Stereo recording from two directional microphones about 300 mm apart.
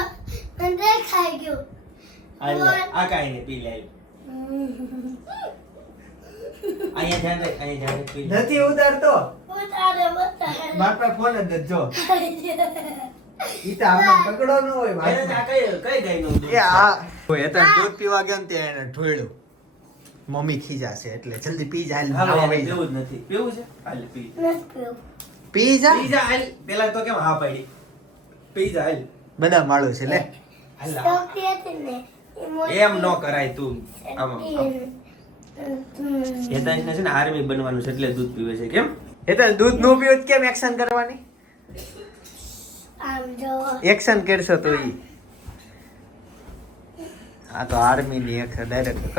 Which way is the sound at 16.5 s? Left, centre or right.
Centre.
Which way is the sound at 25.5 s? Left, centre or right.
Centre.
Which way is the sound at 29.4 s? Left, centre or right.
Centre.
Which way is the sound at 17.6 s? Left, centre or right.
Centre.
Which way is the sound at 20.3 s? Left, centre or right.
Centre.